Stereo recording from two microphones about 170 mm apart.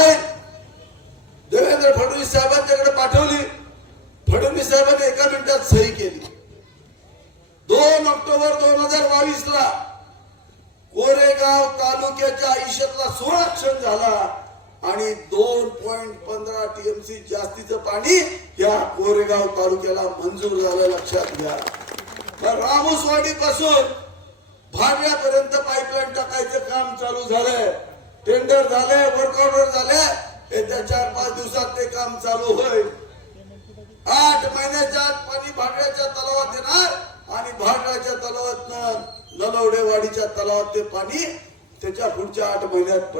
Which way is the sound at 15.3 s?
80° right.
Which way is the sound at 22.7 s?
80° right.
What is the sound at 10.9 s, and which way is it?
Music, 80° right.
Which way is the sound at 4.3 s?
75° right (ahead or behind).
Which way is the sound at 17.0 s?
80° right.